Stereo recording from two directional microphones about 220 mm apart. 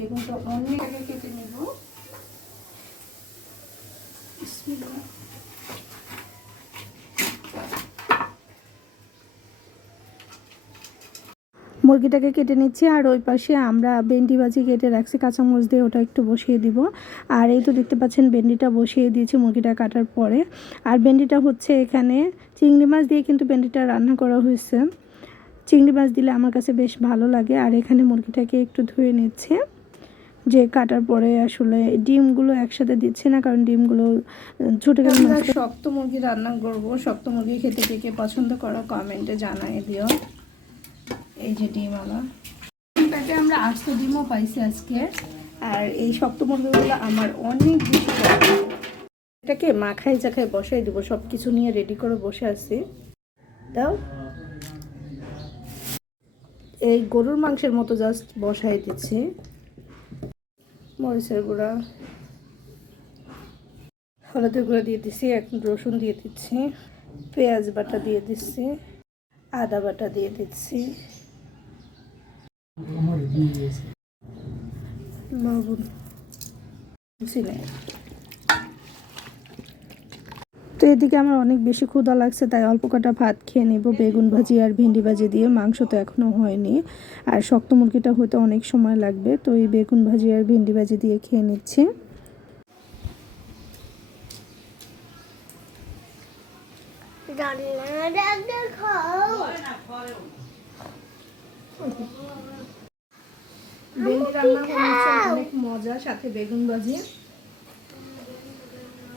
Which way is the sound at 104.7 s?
Centre (ahead or behind).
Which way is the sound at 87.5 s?
15° right (ahead or behind).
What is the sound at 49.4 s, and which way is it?
Speech, 10° left (ahead or behind).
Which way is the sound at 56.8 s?
15° left (ahead or behind).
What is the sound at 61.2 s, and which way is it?
Speech, 10° left (ahead or behind).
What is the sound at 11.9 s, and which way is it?
A woman's voice, 15° left (ahead or behind).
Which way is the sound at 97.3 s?
Centre (ahead or behind).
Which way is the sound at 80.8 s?
15° left (ahead or behind).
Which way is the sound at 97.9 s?
10° right (ahead or behind).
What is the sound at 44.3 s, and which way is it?
Speech, 20° left (ahead or behind).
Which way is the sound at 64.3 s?
10° left (ahead or behind).